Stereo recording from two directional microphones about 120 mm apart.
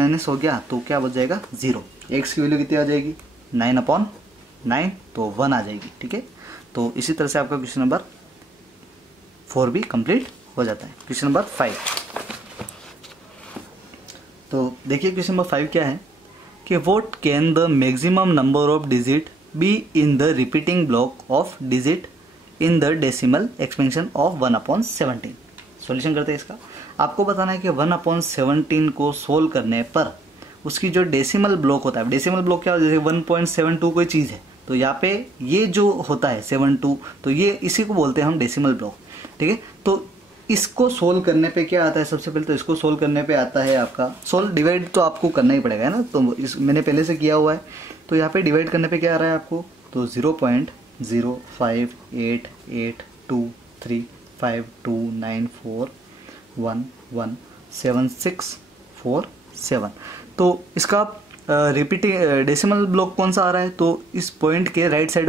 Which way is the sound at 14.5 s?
25° right (ahead or behind).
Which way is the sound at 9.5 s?
25° right (ahead or behind).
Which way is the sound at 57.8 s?
25° right (ahead or behind).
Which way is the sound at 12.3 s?
5° right (ahead or behind).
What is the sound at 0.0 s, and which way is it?
Speech, 20° right (ahead or behind).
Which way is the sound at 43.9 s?
20° right (ahead or behind).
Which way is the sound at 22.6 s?
25° right (ahead or behind).